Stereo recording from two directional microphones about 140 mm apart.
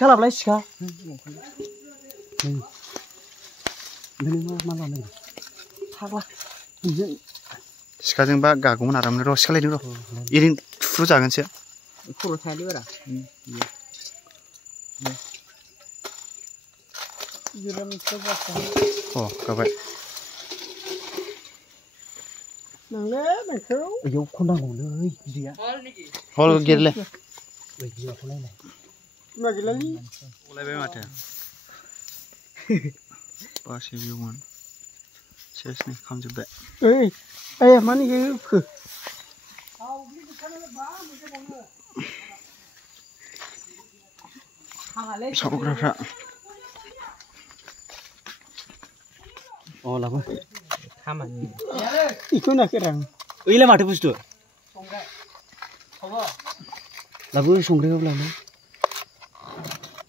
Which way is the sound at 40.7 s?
5° right (ahead or behind).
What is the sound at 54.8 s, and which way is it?
Snake, 20° left (ahead or behind).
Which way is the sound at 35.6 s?
5° left (ahead or behind).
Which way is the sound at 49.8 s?
35° right (ahead or behind).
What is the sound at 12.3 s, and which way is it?
Speech, 45° left (ahead or behind).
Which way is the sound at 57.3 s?
90° right.